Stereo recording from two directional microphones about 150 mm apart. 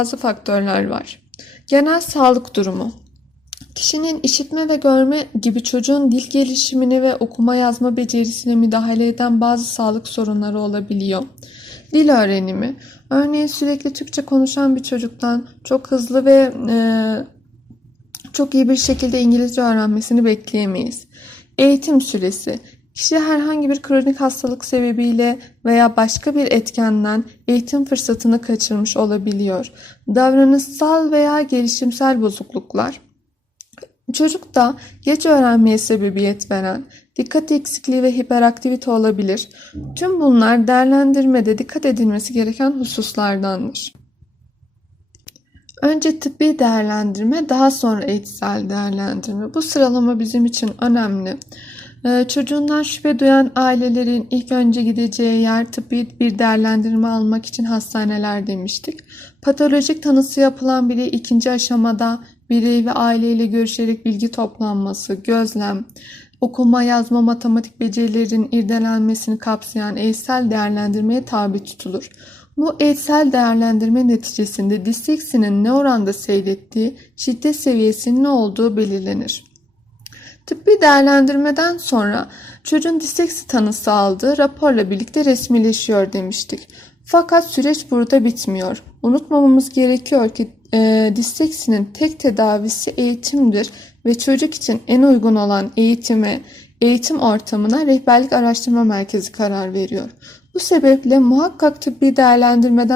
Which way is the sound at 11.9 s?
25° left (ahead or behind).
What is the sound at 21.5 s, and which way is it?
A woman's voice, 15° left (ahead or behind).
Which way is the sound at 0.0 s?
35° left (ahead or behind).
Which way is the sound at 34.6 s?
20° left (ahead or behind).